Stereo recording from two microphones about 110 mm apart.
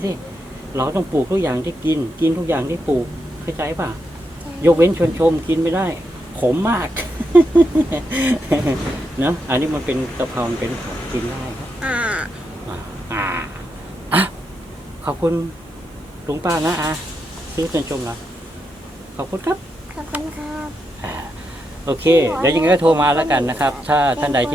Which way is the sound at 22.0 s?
25° right (ahead or behind).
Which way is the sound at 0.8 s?
25° right (ahead or behind).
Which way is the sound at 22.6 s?
15° right (ahead or behind).